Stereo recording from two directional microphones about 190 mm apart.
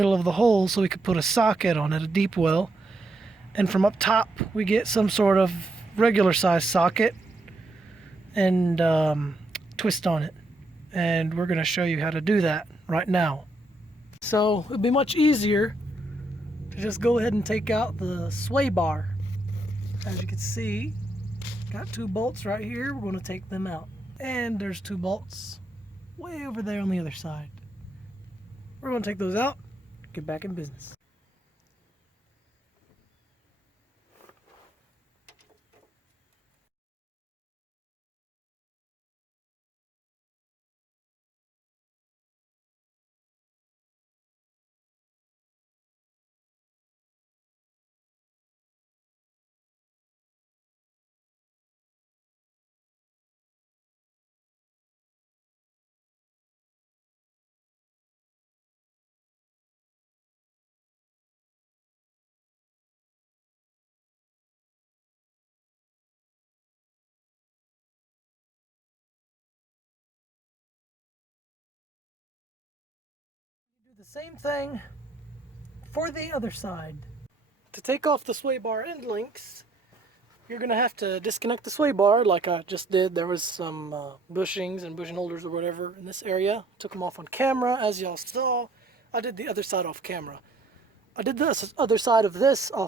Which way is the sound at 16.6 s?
10° left (ahead or behind).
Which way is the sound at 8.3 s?
5° left (ahead or behind).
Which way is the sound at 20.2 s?
15° left (ahead or behind).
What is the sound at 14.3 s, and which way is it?
Speech, 25° left (ahead or behind).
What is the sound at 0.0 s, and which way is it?
Speech, centre (ahead or behind).